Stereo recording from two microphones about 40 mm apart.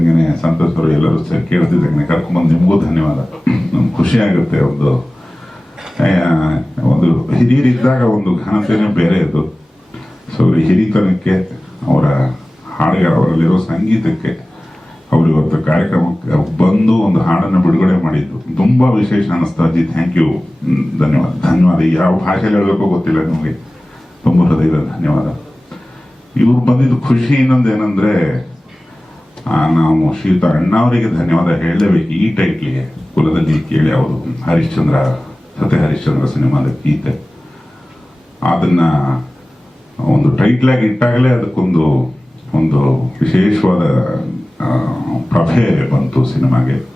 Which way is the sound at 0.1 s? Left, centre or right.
Centre.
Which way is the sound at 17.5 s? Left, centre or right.
Left.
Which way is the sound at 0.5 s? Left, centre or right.
Left.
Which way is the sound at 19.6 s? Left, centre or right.
Centre.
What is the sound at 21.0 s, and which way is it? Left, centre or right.
A man's voice, centre.